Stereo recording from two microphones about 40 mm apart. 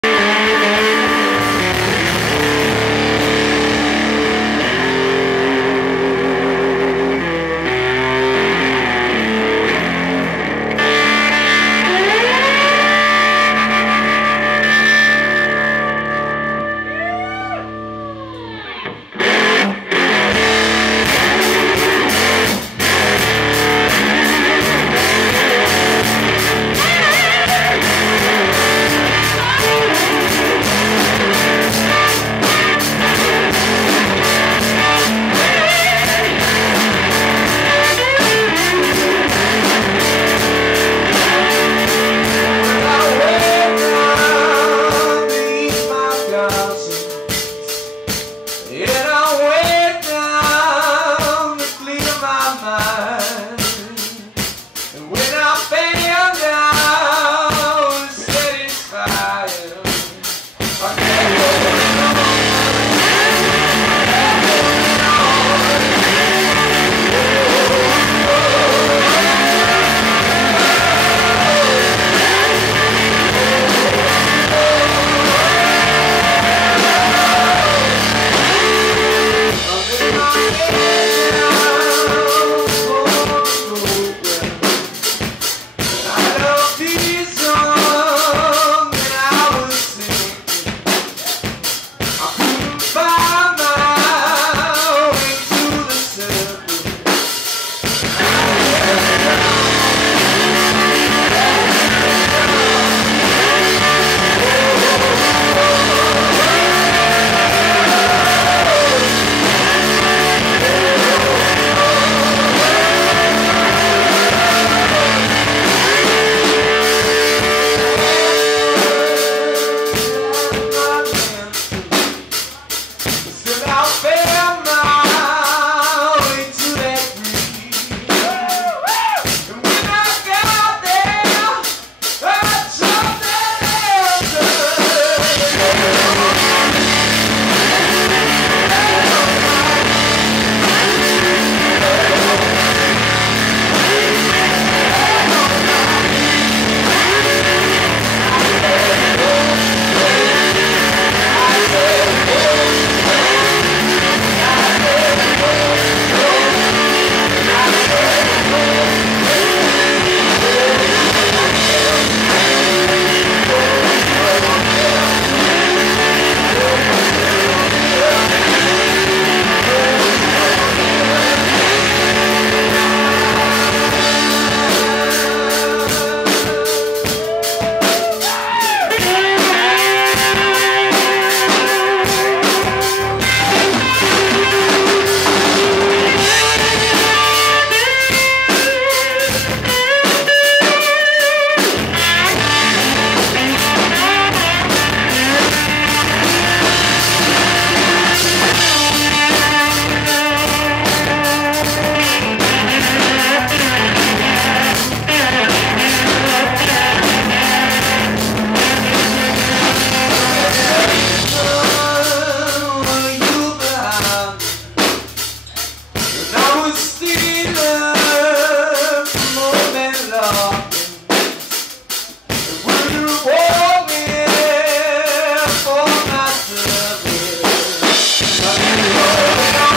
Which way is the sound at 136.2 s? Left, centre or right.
Centre.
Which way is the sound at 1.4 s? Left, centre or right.
Centre.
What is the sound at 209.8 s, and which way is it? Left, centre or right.
Music, centre.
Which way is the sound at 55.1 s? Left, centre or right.
Centre.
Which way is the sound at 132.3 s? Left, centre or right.
Centre.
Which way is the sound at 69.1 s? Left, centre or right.
Centre.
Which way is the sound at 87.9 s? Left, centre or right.
Centre.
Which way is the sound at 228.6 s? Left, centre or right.
Centre.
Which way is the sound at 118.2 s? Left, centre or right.
Centre.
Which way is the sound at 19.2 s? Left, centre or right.
Right.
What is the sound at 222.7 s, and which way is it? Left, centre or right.
Music, centre.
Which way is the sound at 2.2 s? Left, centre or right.
Centre.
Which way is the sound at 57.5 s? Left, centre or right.
Centre.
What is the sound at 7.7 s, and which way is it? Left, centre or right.
Music, right.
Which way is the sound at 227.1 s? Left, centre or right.
Centre.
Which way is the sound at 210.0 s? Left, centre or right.
Centre.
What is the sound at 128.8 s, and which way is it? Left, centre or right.
Music, centre.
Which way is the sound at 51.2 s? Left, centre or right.
Centre.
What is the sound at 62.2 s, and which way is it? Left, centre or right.
Music, centre.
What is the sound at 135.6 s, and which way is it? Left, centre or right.
Music, centre.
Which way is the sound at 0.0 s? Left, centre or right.
Right.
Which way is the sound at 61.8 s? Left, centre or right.
Right.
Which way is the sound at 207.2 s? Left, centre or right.
Right.